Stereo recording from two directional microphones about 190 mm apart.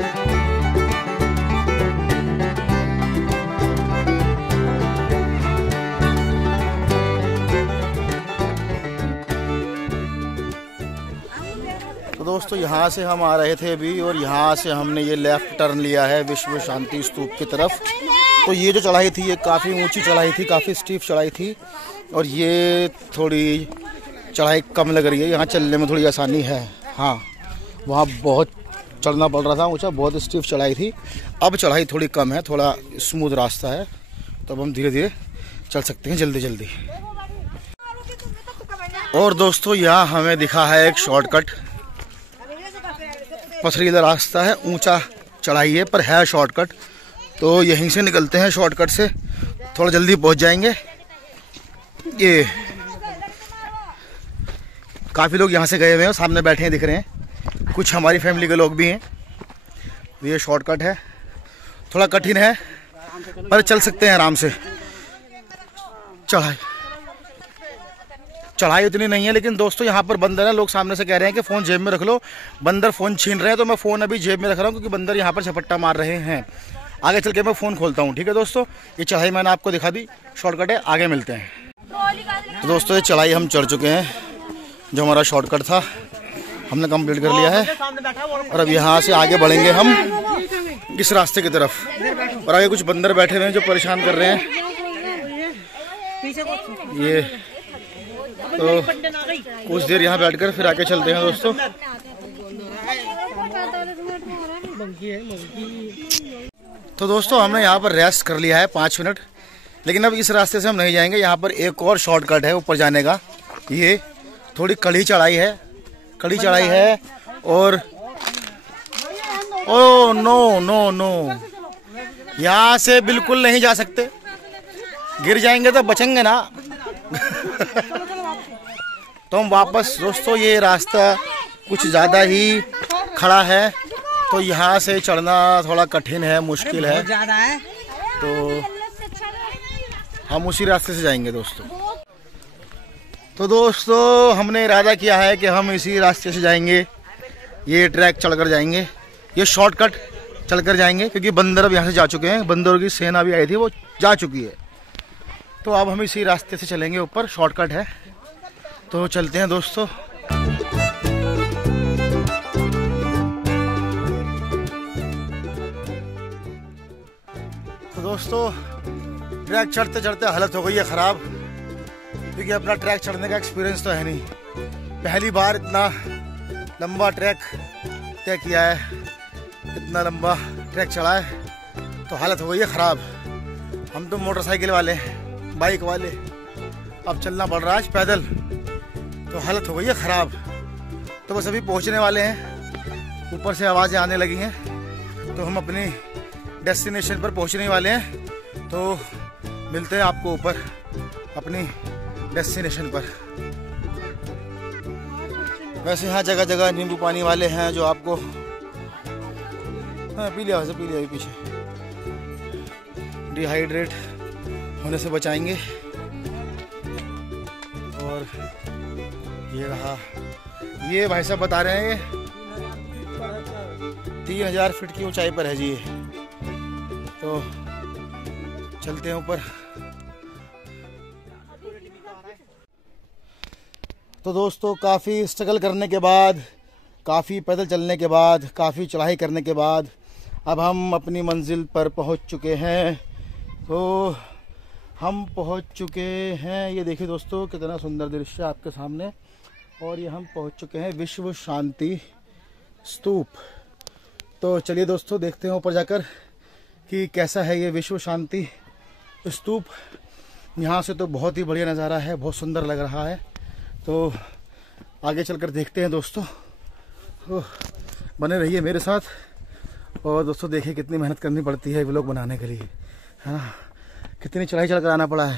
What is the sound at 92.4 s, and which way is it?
A man's voice, centre (ahead or behind).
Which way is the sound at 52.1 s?
10° left (ahead or behind).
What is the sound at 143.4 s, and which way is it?
A man's voice, 5° left (ahead or behind).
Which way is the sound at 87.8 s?
20° left (ahead or behind).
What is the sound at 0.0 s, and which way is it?
Music, centre (ahead or behind).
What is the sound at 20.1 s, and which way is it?
Speech, 15° right (ahead or behind).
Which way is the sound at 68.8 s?
5° left (ahead or behind).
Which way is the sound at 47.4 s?
25° left (ahead or behind).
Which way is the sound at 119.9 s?
10° left (ahead or behind).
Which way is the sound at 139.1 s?
55° left (ahead or behind).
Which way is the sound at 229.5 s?
Centre (ahead or behind).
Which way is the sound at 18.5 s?
15° left (ahead or behind).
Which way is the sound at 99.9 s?
Centre (ahead or behind).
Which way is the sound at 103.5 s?
40° right (ahead or behind).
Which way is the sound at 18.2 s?
30° left (ahead or behind).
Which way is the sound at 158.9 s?
Centre (ahead or behind).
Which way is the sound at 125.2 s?
Centre (ahead or behind).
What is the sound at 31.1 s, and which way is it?
Speech, 5° left (ahead or behind).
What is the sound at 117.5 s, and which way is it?
Speech, 10° left (ahead or behind).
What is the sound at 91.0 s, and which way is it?
Speech, centre (ahead or behind).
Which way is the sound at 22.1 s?
10° left (ahead or behind).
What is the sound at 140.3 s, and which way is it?
A man's voice, 10° left (ahead or behind).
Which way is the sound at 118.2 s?
15° right (ahead or behind).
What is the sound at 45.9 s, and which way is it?
A man's voice, 5° left (ahead or behind).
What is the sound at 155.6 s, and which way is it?
Speech, 5° left (ahead or behind).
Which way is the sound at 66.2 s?
15° left (ahead or behind).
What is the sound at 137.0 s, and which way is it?
Speech, 60° left (ahead or behind).